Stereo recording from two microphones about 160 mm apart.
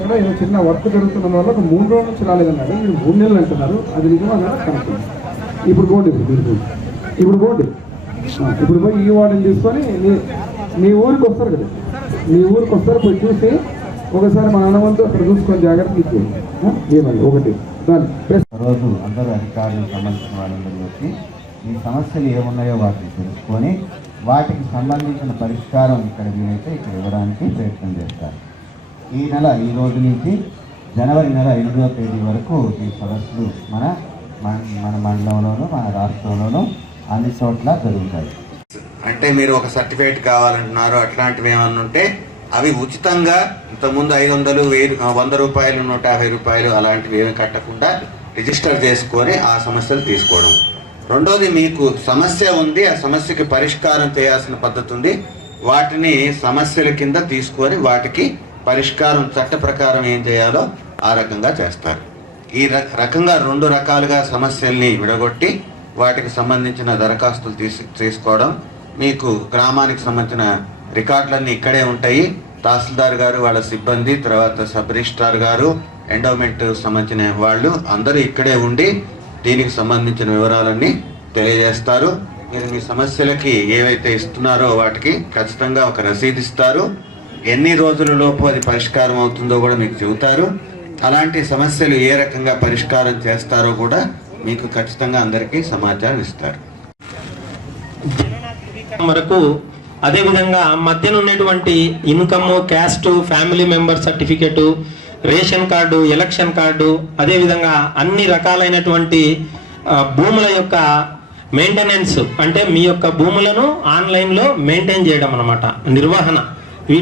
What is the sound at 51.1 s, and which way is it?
Speech, 55° right (ahead or behind).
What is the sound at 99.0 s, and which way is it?
A man's voice, 45° right (ahead or behind).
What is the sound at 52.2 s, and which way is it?
A man's voice, 50° right (ahead or behind).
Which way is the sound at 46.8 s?
65° right (ahead or behind).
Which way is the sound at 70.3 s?
45° right (ahead or behind).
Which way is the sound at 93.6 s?
50° right (ahead or behind).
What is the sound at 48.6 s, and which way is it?
Speech, 50° right (ahead or behind).